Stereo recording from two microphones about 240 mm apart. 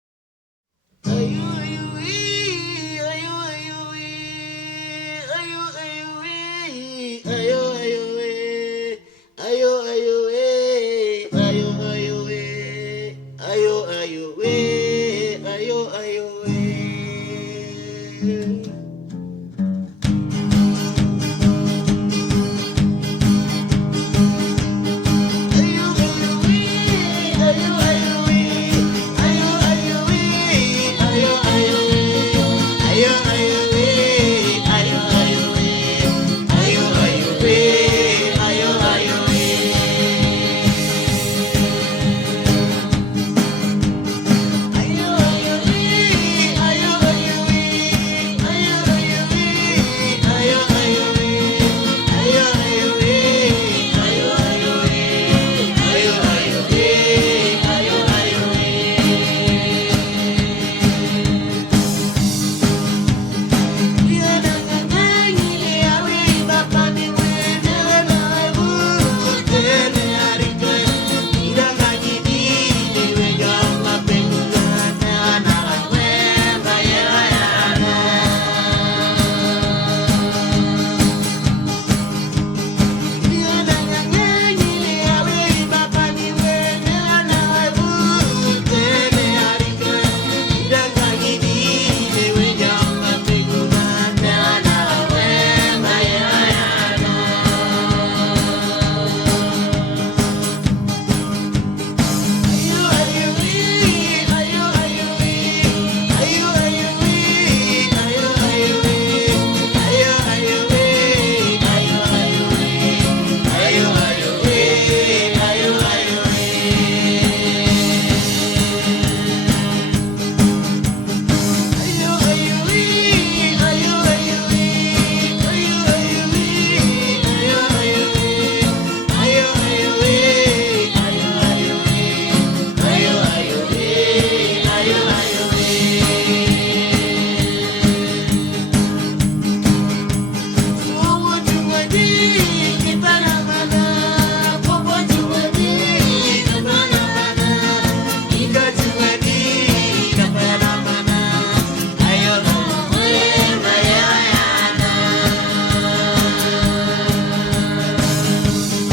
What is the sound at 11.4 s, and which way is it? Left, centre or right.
Music, left.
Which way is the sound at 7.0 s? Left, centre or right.
Left.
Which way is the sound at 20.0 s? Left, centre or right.
Centre.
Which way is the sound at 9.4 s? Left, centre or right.
Left.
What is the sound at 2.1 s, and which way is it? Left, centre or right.
Music, left.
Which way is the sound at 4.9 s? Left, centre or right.
Left.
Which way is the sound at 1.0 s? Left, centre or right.
Left.